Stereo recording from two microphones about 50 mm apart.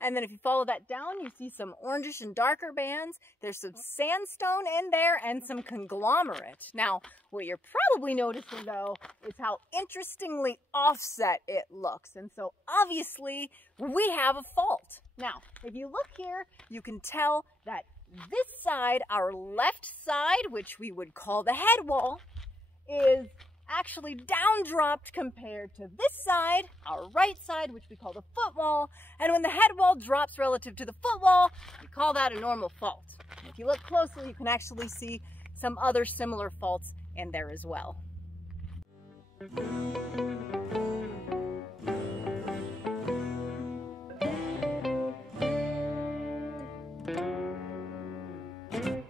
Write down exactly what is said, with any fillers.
And then if you follow that down, you see some orangish and darker bands. There's some sandstone in there and some conglomerate. Now, what you're probably noticing though is how interestingly offset it looks. And so obviously we have a fault. Now, if you look here, you can tell that this side, our left side, which we would call the head wall, is actually down dropped compared to this side, our right side, which we call the foot wall. And when the head wall drops relative to the foot wall, we call that a normal fault. And if you look closely, you can actually see some other similar faults in there as well.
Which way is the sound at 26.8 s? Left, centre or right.
Centre.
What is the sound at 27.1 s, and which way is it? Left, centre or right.
Speech, left.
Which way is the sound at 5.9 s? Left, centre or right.
Left.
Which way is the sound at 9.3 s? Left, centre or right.
Left.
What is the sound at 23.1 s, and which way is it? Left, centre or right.
Speech, left.